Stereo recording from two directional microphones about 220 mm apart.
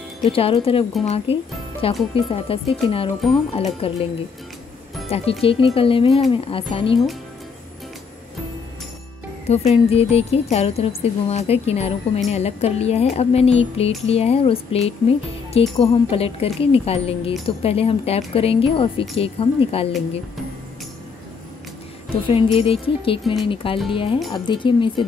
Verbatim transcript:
तो चारों तरफ घुमा के चाकू की सहायता से किनारों को हम अलग कर लेंगे ताकि केक निकलने में हमें आसानी हो। तो फ्रेंड्स ये देखिए चारों तरफ से घुमाकर किनारों को मैंने अलग कर लिया है। अब मैंने एक प्लेट लिया है और उस प्लेट में केक को हम पलट करके निकाल लेंगे। तो पहले हम टैप करेंगे और फिर केक हम निकाल लेंगे। तो फ्रेंड्स ये देखिए केक मैंने निकाल लिया है। अब देखिए मैं इसे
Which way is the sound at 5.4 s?
25° left (ahead or behind).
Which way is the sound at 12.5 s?
30° left (ahead or behind).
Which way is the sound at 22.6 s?
25° left (ahead or behind).